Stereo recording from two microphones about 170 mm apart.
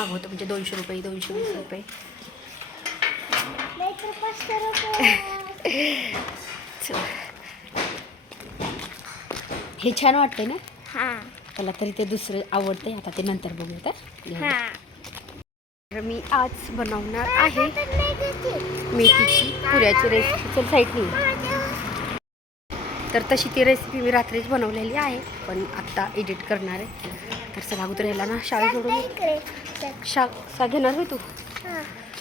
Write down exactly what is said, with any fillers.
होतं म्हणजे दोनशे रुपये दोनशे वीस रुपये हे छान वाटतंय ना. हां त्याला तरी ते दुसरं आवडतंय. आता ते नंतर बघूया. तर मी आज बनवणार आहे मेथीची पुऱ्याची रेसिपी. चल साईडनी. तर तशी ती रेसिपी मी रात्रीच बनवलेली आहे पण आत्ता एडिट करणार आहे. तर चला अगोदर ह्याला ना शाळेत सोडून शा शा घेणार होय तू.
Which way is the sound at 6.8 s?
Centre (ahead or behind).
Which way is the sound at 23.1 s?
Centre (ahead or behind).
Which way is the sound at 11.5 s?
40° left (ahead or behind).